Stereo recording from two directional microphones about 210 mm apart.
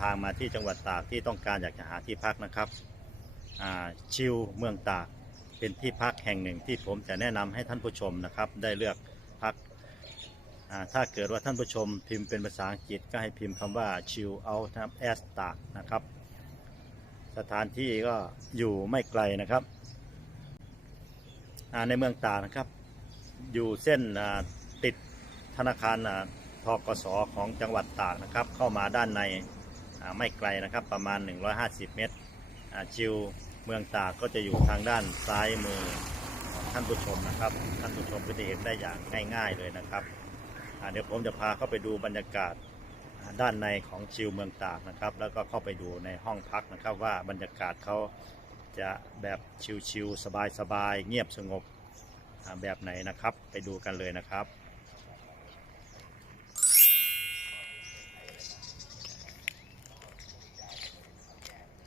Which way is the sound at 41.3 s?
5° left (ahead or behind).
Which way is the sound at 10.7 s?
Centre (ahead or behind).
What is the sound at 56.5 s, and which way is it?
Ding, centre (ahead or behind).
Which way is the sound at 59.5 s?
10° left (ahead or behind).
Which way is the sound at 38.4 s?
5° left (ahead or behind).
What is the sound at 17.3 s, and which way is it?
Speech, centre (ahead or behind).